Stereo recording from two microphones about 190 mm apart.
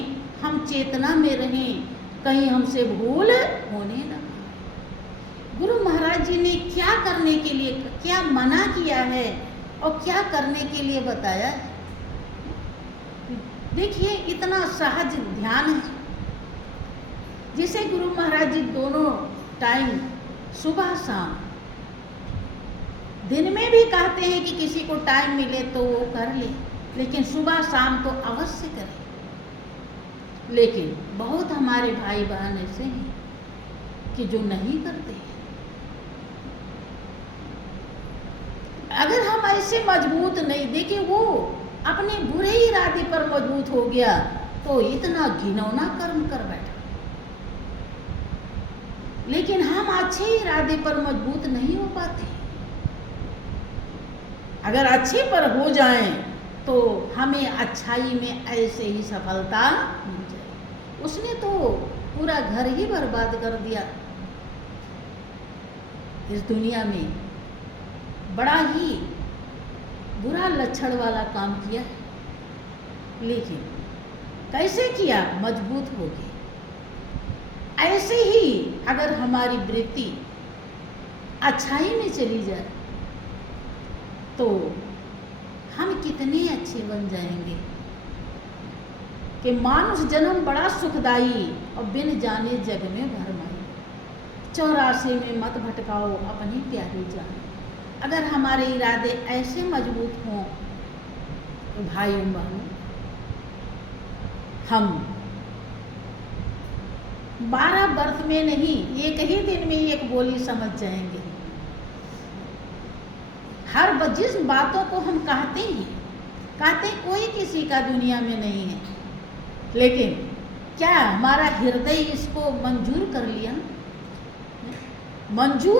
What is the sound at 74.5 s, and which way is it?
A woman's voice, 15° right (ahead or behind).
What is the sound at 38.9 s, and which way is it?
A woman's voice, 20° right (ahead or behind).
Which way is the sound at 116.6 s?
20° right (ahead or behind).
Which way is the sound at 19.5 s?
20° right (ahead or behind).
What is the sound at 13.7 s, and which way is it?
A woman's voice, 20° right (ahead or behind).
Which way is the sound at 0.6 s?
20° right (ahead or behind).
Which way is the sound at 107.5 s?
15° right (ahead or behind).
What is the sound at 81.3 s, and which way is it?
A woman's voice, 15° right (ahead or behind).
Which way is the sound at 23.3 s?
20° right (ahead or behind).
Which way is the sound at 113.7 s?
20° right (ahead or behind).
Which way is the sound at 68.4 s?
20° right (ahead or behind).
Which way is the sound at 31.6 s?
20° right (ahead or behind).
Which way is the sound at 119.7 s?
20° right (ahead or behind).